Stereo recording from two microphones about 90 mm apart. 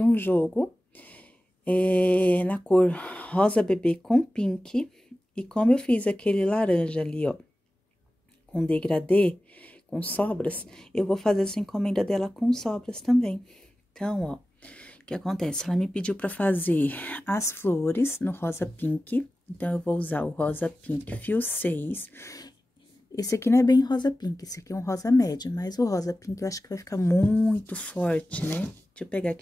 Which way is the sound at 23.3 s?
30° left (ahead or behind).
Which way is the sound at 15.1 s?
5° left (ahead or behind).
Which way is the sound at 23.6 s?
50° left (ahead or behind).